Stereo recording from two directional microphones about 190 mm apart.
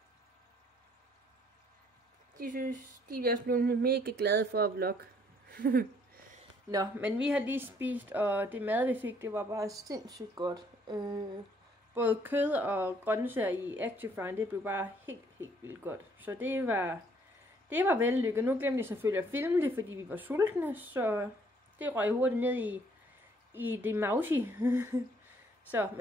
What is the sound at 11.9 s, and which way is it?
Speech, 10° right (ahead or behind).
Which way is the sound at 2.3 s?
45° right (ahead or behind).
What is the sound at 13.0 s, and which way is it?
Speech, 10° right (ahead or behind).